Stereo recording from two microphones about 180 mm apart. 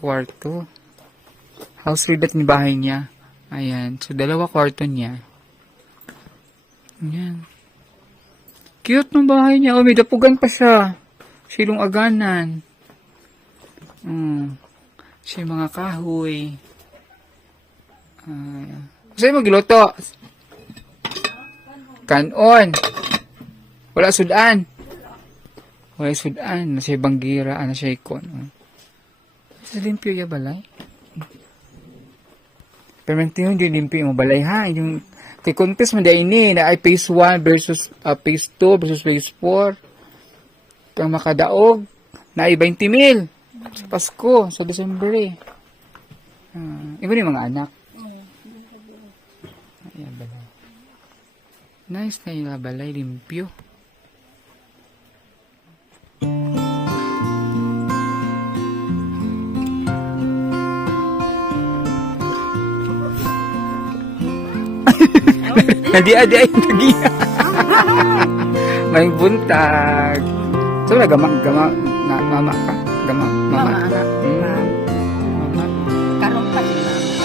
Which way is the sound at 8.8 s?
5° right (ahead or behind).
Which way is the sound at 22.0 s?
Centre (ahead or behind).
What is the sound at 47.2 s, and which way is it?
Speech, 20° right (ahead or behind).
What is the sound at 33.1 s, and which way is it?
Speech, 15° right (ahead or behind).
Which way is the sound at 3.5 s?
Centre (ahead or behind).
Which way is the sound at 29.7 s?
15° right (ahead or behind).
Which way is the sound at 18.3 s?
5° left (ahead or behind).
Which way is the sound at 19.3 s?
Centre (ahead or behind).